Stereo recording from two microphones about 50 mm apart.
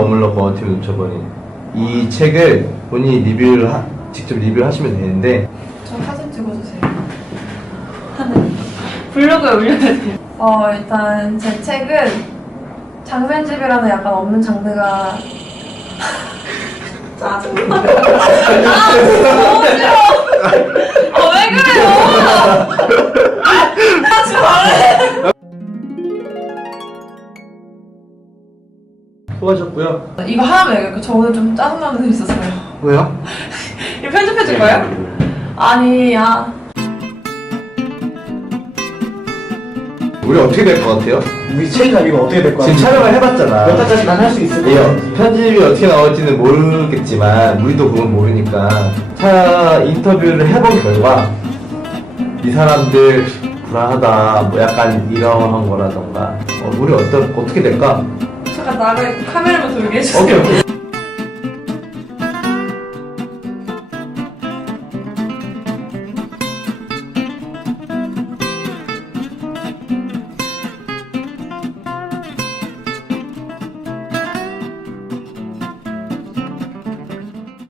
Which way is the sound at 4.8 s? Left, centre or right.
Right.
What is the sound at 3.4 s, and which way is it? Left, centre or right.
A man's voice, centre.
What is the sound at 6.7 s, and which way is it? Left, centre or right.
Cupboard open or close, centre.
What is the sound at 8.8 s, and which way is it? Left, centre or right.
A woman's voice, centre.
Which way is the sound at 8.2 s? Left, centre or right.
Centre.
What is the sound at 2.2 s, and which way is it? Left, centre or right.
A man's voice, right.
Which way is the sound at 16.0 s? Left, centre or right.
Centre.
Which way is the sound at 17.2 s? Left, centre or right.
Centre.